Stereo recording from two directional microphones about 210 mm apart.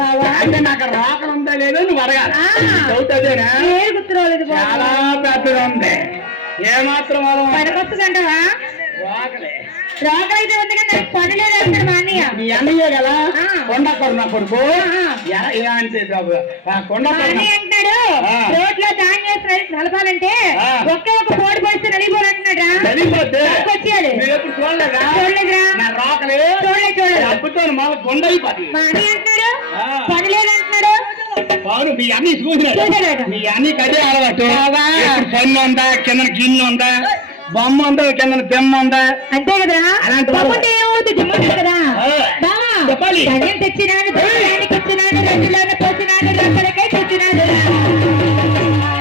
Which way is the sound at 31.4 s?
35° right (ahead or behind).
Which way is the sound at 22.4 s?
40° left (ahead or behind).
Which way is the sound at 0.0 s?
35° left (ahead or behind).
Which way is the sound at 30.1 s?
25° right (ahead or behind).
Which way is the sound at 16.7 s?
40° left (ahead or behind).